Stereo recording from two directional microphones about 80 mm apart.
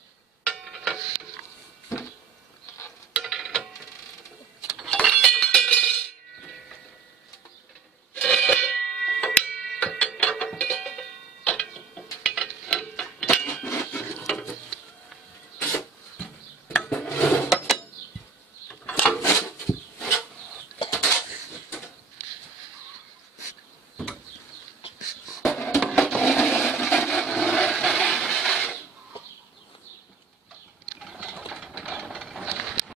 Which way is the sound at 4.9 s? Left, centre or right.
Centre.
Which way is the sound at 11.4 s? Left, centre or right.
Centre.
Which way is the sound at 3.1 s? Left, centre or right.
Centre.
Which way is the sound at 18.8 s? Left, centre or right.
Centre.